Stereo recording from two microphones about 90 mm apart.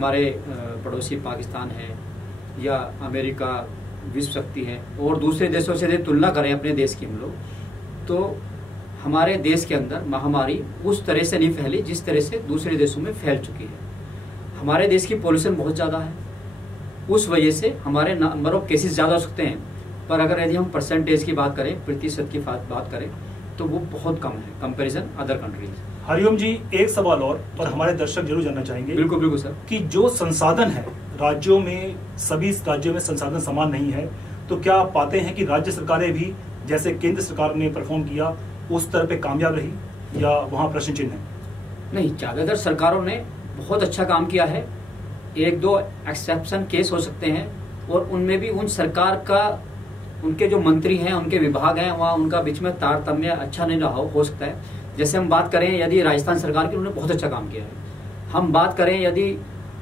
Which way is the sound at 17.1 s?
15° left (ahead or behind).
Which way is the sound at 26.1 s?
10° right (ahead or behind).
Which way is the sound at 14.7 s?
15° left (ahead or behind).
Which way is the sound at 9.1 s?
15° left (ahead or behind).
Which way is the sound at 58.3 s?
15° left (ahead or behind).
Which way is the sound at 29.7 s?
10° right (ahead or behind).